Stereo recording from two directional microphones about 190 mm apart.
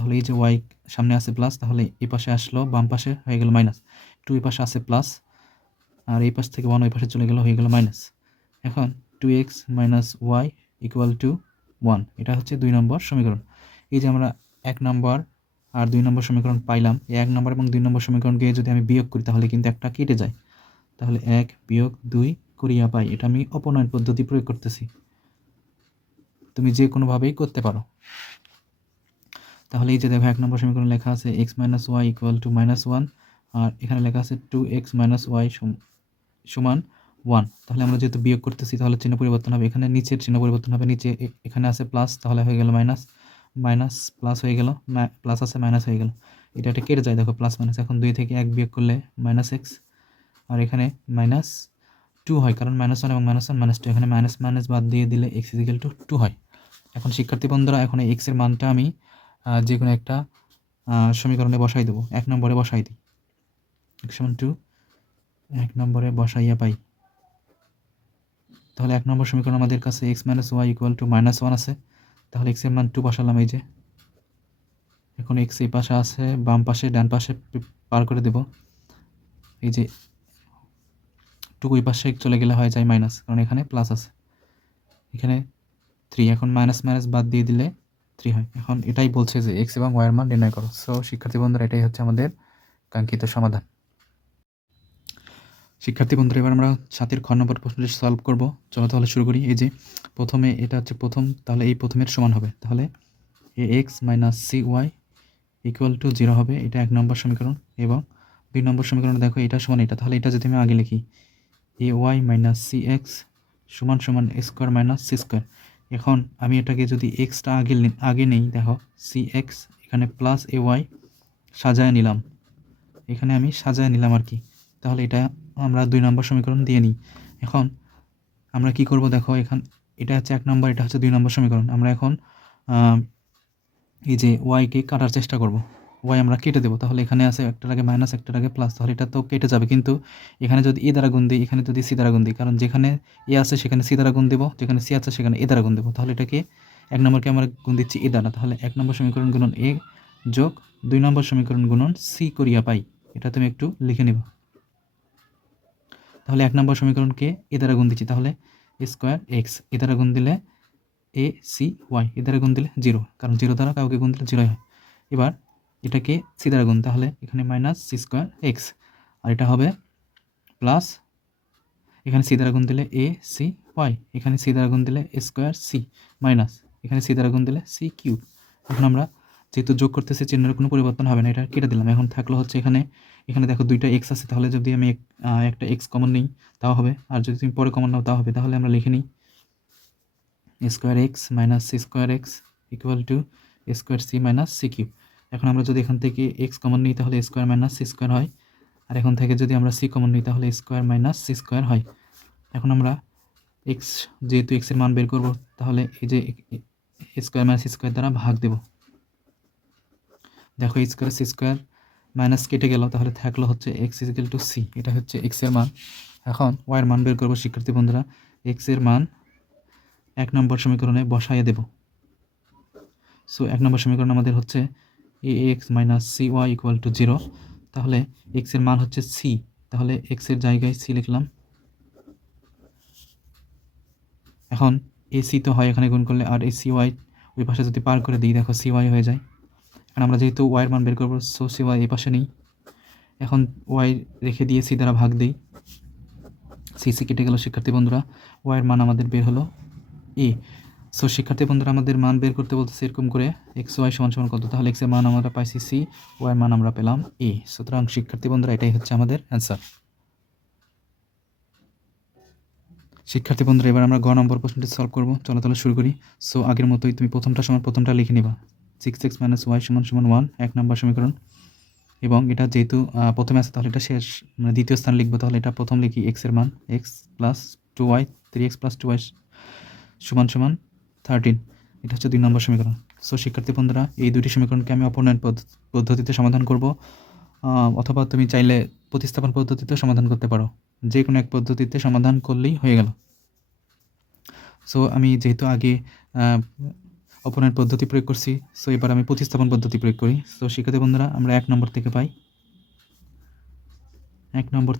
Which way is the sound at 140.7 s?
35° left (ahead or behind).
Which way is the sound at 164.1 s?
35° left (ahead or behind).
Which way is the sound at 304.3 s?
40° left (ahead or behind).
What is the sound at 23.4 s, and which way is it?
Speech, 30° left (ahead or behind).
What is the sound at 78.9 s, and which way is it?
Whispering, 30° left (ahead or behind).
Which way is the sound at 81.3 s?
35° left (ahead or behind).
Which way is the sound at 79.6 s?
30° left (ahead or behind).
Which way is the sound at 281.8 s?
35° left (ahead or behind).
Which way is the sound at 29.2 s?
35° left (ahead or behind).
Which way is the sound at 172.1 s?
35° left (ahead or behind).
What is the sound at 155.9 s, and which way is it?
Speech, 35° left (ahead or behind).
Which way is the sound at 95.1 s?
40° left (ahead or behind).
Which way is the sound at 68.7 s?
35° left (ahead or behind).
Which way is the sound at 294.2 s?
40° left (ahead or behind).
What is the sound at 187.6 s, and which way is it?
Speech, 35° left (ahead or behind).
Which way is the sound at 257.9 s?
35° left (ahead or behind).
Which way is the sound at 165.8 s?
30° left (ahead or behind).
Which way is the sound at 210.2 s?
35° left (ahead or behind).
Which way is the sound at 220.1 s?
35° left (ahead or behind).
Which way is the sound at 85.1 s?
30° left (ahead or behind).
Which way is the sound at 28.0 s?
5° left (ahead or behind).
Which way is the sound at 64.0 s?
35° left (ahead or behind).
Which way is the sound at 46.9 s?
30° left (ahead or behind).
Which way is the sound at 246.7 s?
25° left (ahead or behind).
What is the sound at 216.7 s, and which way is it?
Speech, 35° left (ahead or behind).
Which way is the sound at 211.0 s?
35° left (ahead or behind).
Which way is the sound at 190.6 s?
35° left (ahead or behind).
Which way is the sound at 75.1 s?
30° left (ahead or behind).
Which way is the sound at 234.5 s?
35° left (ahead or behind).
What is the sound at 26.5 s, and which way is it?
Speech, 35° left (ahead or behind).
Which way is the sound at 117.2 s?
40° left (ahead or behind).